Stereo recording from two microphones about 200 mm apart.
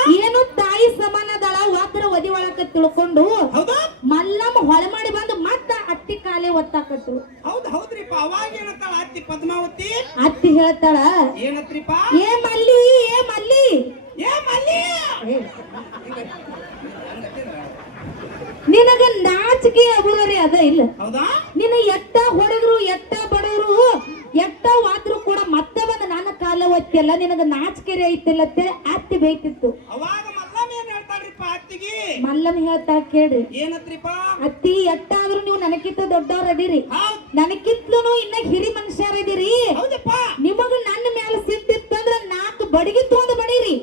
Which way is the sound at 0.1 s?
55° left (ahead or behind).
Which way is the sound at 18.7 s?
45° left (ahead or behind).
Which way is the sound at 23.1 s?
45° left (ahead or behind).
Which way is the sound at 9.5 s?
50° left (ahead or behind).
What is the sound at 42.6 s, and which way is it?
Speech, 40° left (ahead or behind).